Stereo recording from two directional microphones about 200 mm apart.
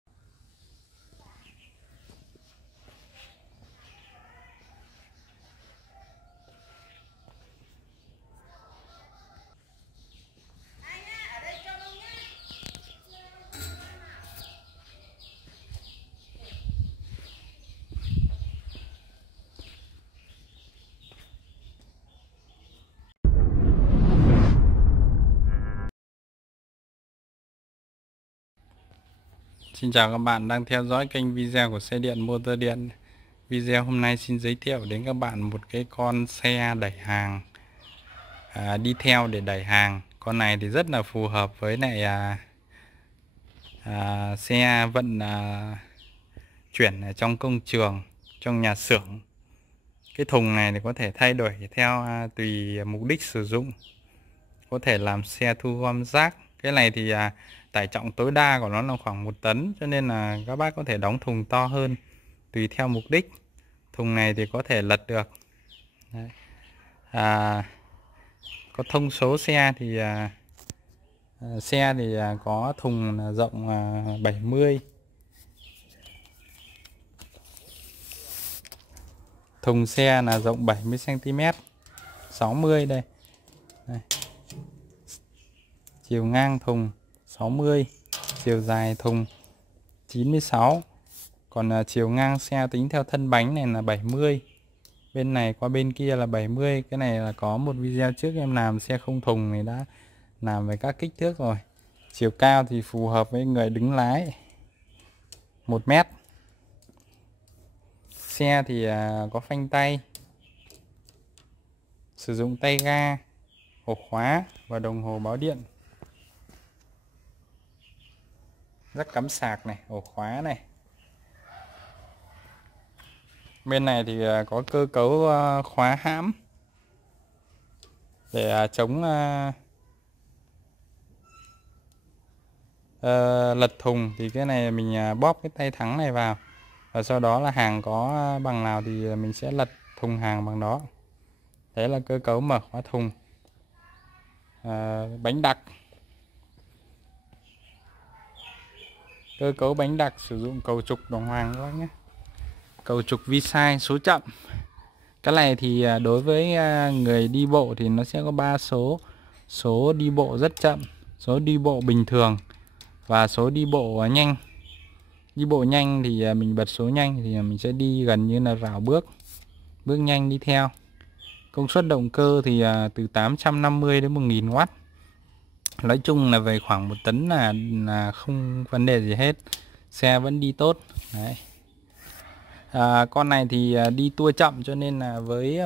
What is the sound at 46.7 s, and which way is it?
Speech, centre (ahead or behind).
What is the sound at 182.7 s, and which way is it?
Speech, 5° right (ahead or behind).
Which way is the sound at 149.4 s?
5° left (ahead or behind).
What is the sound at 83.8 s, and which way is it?
Typewriter, centre (ahead or behind).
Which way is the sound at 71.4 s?
Centre (ahead or behind).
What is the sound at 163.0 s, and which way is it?
Speech, 10° right (ahead or behind).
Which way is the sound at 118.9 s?
Centre (ahead or behind).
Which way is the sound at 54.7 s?
Centre (ahead or behind).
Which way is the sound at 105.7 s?
5° right (ahead or behind).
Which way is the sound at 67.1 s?
Centre (ahead or behind).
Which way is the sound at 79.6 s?
Centre (ahead or behind).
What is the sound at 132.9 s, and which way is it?
Speech, centre (ahead or behind).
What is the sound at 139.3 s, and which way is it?
Speech, 5° left (ahead or behind).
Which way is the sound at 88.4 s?
5° right (ahead or behind).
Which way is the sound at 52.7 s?
Centre (ahead or behind).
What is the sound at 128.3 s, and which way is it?
Speech, centre (ahead or behind).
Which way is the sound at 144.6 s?
5° left (ahead or behind).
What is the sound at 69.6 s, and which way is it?
Speech, centre (ahead or behind).